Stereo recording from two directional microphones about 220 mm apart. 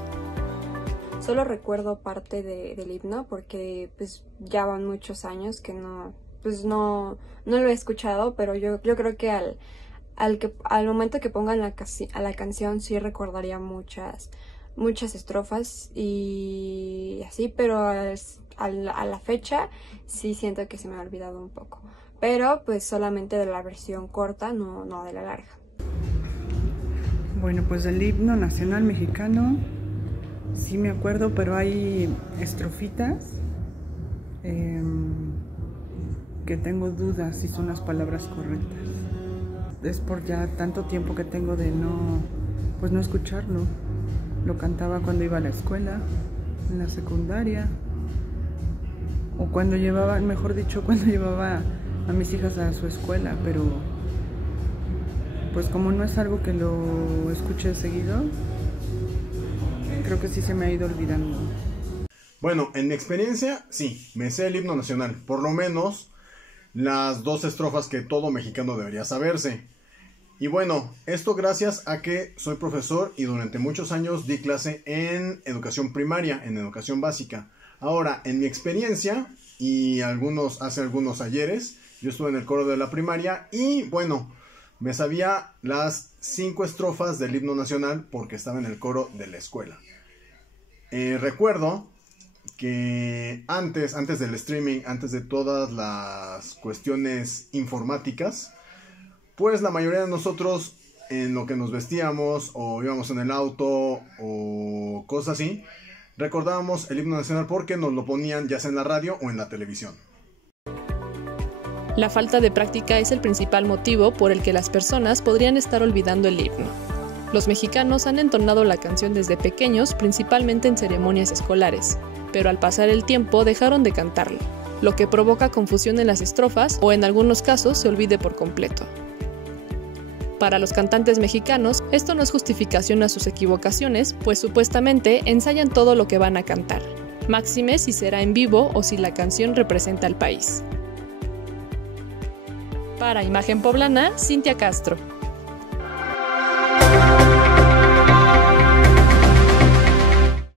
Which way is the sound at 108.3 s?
5° right (ahead or behind).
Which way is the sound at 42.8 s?
10° right (ahead or behind).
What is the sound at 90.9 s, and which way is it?
Speech, 10° right (ahead or behind).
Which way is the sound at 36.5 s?
10° right (ahead or behind).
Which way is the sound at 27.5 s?
5° right (ahead or behind).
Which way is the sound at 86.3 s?
10° right (ahead or behind).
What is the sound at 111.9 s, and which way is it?
Speech, 50° right (ahead or behind).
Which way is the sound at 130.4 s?
50° right (ahead or behind).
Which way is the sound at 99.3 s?
10° right (ahead or behind).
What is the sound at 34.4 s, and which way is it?
Speech, 10° right (ahead or behind).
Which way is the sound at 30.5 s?
10° right (ahead or behind).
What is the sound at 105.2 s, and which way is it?
Speech, 15° right (ahead or behind).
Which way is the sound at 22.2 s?
Centre (ahead or behind).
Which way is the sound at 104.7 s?
Centre (ahead or behind).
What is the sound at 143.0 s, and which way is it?
A woman's voice, 45° right (ahead or behind).